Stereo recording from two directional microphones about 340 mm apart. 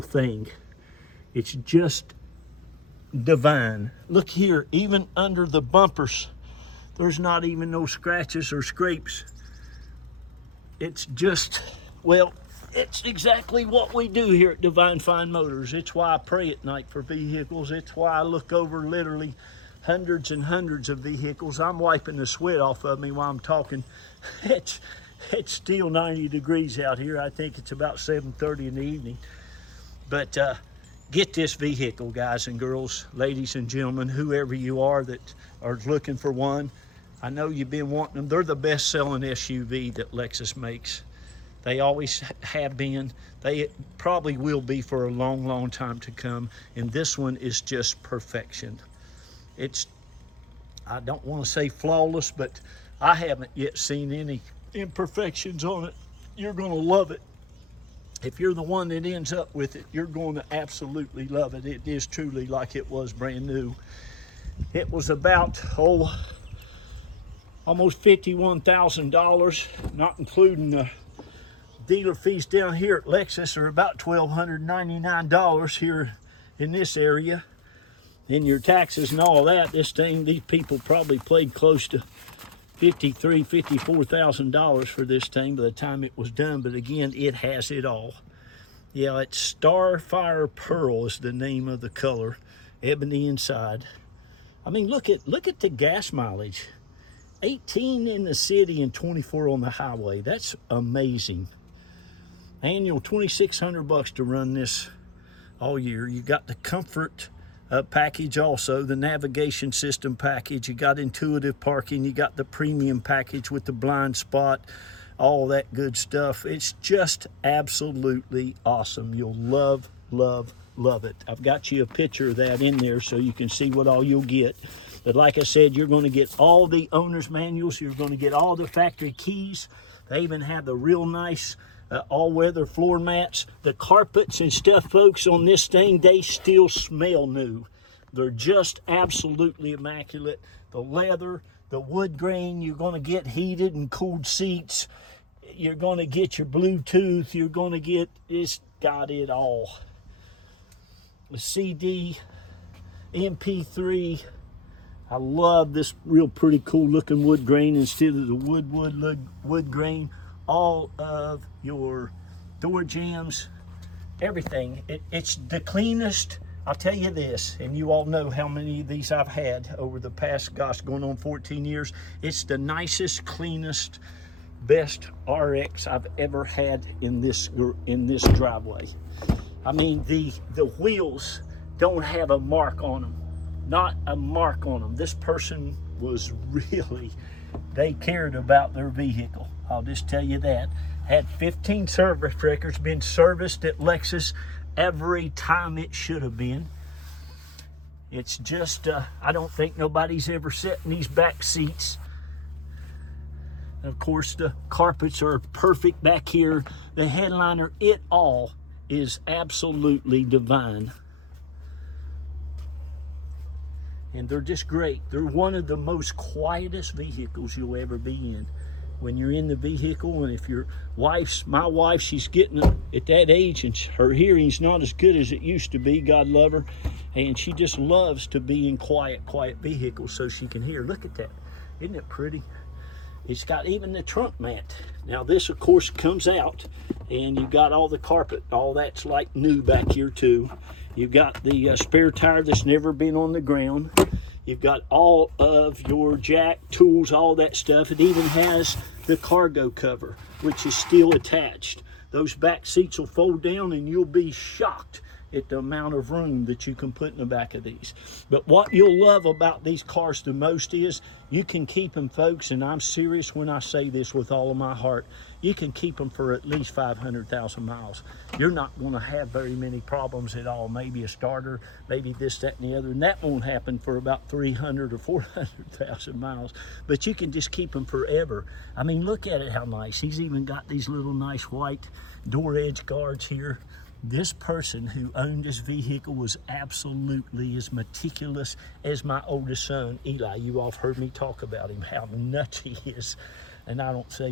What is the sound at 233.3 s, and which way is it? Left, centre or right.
Speech, left.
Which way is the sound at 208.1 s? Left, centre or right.
Left.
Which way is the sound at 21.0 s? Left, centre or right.
Centre.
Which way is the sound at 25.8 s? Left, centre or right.
Centre.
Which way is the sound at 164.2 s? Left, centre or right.
Centre.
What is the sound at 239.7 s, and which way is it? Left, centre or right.
Speech, centre.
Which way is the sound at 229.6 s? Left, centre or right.
Left.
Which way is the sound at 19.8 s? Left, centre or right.
Left.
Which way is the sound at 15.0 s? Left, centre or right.
Left.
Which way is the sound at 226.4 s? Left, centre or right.
Centre.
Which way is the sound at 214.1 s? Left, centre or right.
Centre.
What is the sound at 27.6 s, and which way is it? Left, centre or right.
Speech, left.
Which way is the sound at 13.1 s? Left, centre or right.
Centre.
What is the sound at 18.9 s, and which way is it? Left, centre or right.
Speech, centre.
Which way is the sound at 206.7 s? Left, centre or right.
Centre.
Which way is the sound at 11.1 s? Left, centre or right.
Centre.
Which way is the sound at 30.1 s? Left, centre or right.
Centre.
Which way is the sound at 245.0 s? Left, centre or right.
Left.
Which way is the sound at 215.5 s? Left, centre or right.
Centre.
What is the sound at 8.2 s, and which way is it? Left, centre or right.
Speech, centre.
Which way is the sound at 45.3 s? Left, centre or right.
Centre.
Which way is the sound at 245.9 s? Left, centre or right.
Centre.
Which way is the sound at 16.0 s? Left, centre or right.
Centre.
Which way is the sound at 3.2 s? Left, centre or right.
Centre.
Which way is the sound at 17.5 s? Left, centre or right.
Left.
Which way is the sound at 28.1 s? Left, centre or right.
Centre.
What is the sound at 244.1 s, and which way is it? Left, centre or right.
Speech, centre.